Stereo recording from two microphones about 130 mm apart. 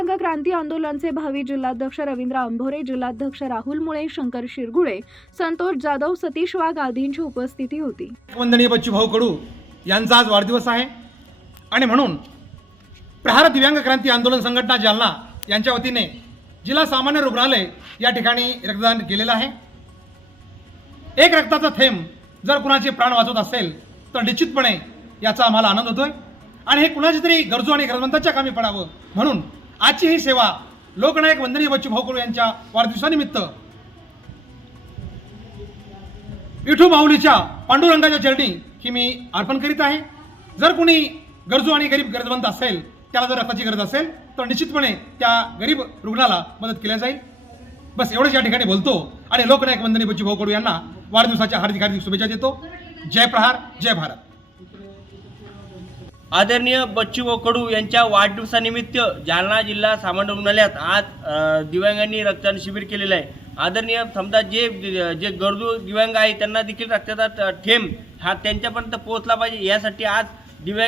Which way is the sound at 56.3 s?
5° right (ahead or behind).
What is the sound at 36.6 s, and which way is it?
A man's voice, 15° right (ahead or behind).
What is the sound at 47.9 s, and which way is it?
A man's voice, 15° right (ahead or behind).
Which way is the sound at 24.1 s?
15° right (ahead or behind).